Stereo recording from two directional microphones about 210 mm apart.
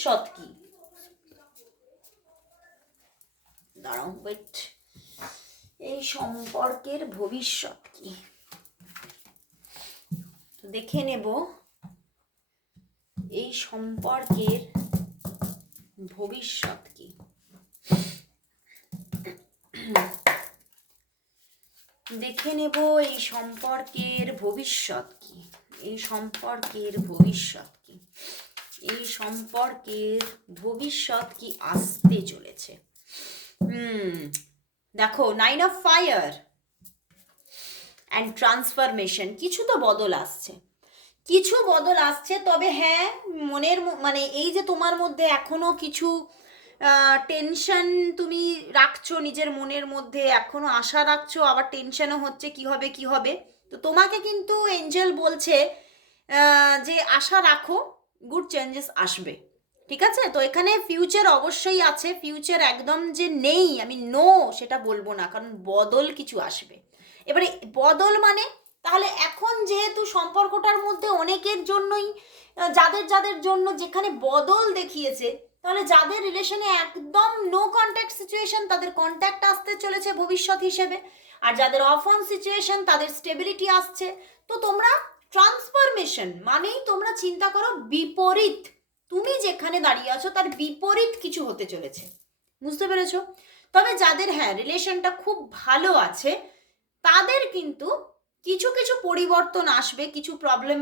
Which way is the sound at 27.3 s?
55° right (ahead or behind).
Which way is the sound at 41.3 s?
40° right (ahead or behind).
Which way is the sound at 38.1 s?
55° right (ahead or behind).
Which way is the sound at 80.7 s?
40° right (ahead or behind).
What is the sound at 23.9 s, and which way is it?
Music, 55° right (ahead or behind).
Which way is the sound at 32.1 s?
55° right (ahead or behind).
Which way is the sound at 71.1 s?
10° right (ahead or behind).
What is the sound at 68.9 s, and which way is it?
A child's voice, 30° right (ahead or behind).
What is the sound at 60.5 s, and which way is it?
A woman's voice, 50° right (ahead or behind).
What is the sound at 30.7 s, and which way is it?
Music, 55° right (ahead or behind).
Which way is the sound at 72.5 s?
15° right (ahead or behind).